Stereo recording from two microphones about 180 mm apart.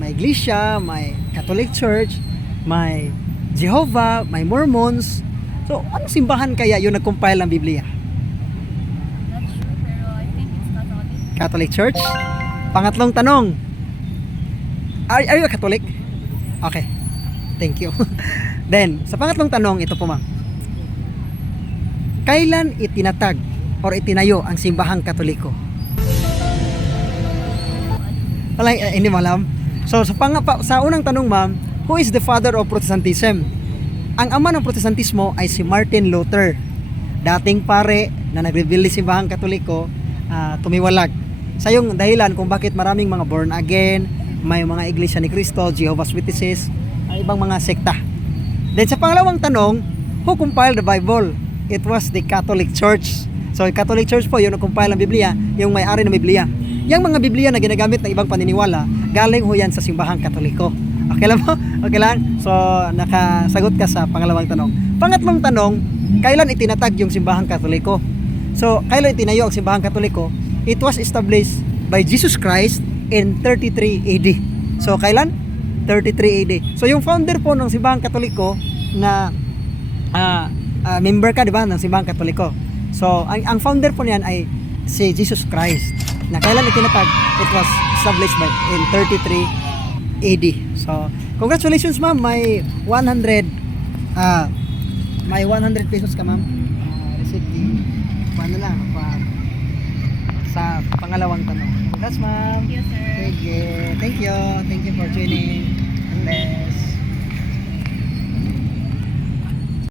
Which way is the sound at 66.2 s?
10° left (ahead or behind).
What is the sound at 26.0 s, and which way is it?
Music, centre (ahead or behind).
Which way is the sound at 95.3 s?
60° left (ahead or behind).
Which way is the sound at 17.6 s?
10° left (ahead or behind).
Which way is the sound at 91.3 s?
5° right (ahead or behind).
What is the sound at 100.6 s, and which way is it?
Speech, 25° left (ahead or behind).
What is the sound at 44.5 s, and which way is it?
Speech, 10° left (ahead or behind).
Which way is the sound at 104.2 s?
55° left (ahead or behind).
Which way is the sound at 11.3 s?
10° left (ahead or behind).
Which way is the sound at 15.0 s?
10° left (ahead or behind).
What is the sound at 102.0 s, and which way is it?
Speech, 45° left (ahead or behind).